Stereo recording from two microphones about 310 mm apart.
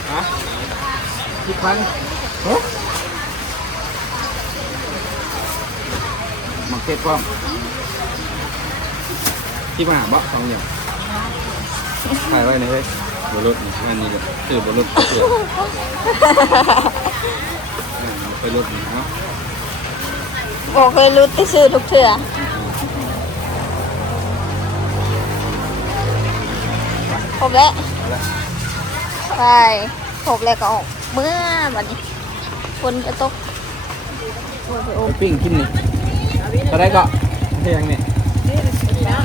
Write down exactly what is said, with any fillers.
ฮะสิบพันเฮ้ยหมักเก็ดป้อมที่มาบ่สองอย่างถ่ายไว้หน่อยเฮ้ยบนรถนี่งานนี้เลยตื่นบนรถเสือไปรถนี่เนาะบอกเคยรู้ที่ซื้อทุกเถื่อครบแล้วไปครบแล้วก็ออกเมื่อวันนี้คนจะตกปิ้งกินนี่ก็ได้ก็เที่ยงนี่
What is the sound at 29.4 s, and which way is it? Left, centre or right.
Speech, centre.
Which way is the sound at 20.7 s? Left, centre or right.
Left.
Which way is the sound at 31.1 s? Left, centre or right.
Centre.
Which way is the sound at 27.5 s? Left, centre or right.
Centre.